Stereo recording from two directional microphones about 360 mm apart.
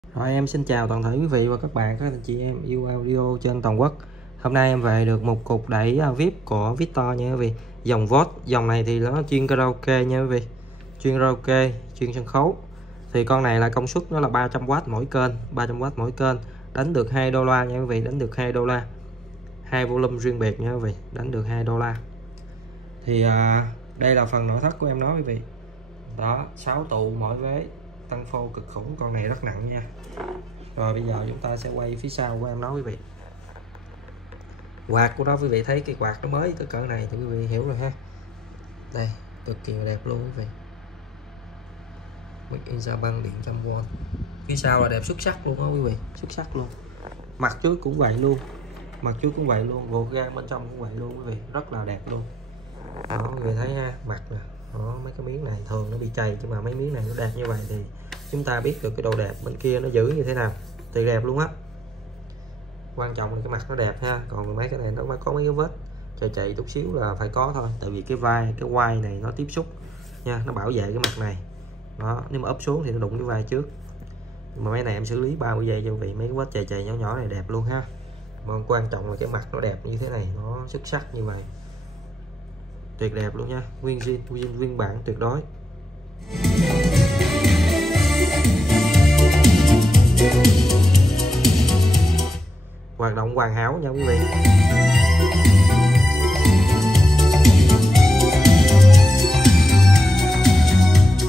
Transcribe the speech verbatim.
Rồi, em xin chào toàn thể quý vị và các bạn, các anh chị em yêu audio trên toàn quốc. Hôm nay em về được một cục đẩy vê i pê của Victor nha quý vị. Dòng Vox, dòng này thì nó chuyên karaoke nha quý vị. Chuyên karaoke, chuyên sân khấu. Thì con này là công suất nó là ba trăm oát mỗi kênh, ba trăm oát mỗi kênh. Đánh được hai đô la nha quý vị, đánh được hai đô la. Hai volume riêng biệt nha quý vị, đánh được hai đô la. Thì à, đây là phần nội thất của em nói quý vị. Đó, sáu tụ mỗi vế, tăng phô cực khủng, con này rất nặng nha. Rồi bây giờ chúng ta sẽ quay phía sau của em nói quý vị. Quạt của nó quý vị thấy cái quạt nó mới cái cỡ này thì quý vị hiểu rồi ha. Đây, cực kỳ đẹp luôn quý vị. Made in Japan, điện trăm vôn. Phía sau là đẹp xuất sắc luôn đó quý vị, xuất sắc luôn. Mặt trước cũng vậy luôn. Mặt trước cũng vậy luôn, gột ga bên trong cũng vậy luôn quý vị, rất là đẹp luôn. Đó quý vị thấy ha, mặt nè. Đó, mấy cái miếng này thường nó bị chày, nhưng mà mấy miếng này nó đẹp như vậy thì chúng ta biết được cái độ đẹp bên kia nó giữ như thế nào thì đẹp luôn á. Quan trọng là cái mặt nó đẹp ha, còn mấy cái này nó có mấy cái vết chạy chạy chút xíu là phải có thôi, tại vì cái vai cái quai này nó tiếp xúc nha, nó bảo vệ cái mặt này. Đó, nếu mà ấp xuống thì nó đụng cái vai trước, nhưng mà mấy này em xử lý ba mươi giây cho quý vị, mấy cái vết chạy chạy nhỏ nhỏ này đẹp luôn ha. Mà quan trọng là cái mặt nó đẹp như thế này, nó xuất sắc như vậy, tuyệt đẹp luôn nha, nguyên zin nguyên nguyên bản tuyệt đối. Hoạt động hoàn hảo nha quý vị.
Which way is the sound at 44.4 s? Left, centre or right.
Left.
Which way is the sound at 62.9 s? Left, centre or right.
Centre.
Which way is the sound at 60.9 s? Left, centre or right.
Centre.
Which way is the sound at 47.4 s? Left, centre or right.
Centre.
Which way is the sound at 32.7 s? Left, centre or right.
Centre.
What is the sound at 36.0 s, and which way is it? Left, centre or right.
Speech, right.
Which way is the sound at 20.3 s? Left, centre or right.
Centre.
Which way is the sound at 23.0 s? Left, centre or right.
Centre.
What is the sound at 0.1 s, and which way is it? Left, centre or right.
Speech, centre.